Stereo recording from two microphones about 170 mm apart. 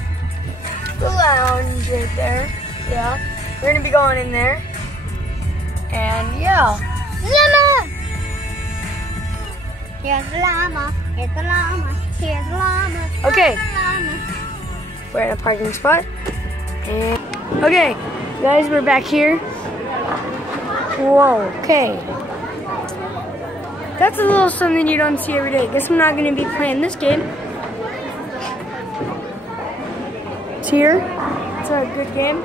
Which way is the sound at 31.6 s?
20° left (ahead or behind).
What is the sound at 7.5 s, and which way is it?
Music, 15° right (ahead or behind).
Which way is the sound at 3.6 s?
15° left (ahead or behind).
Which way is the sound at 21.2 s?
15° right (ahead or behind).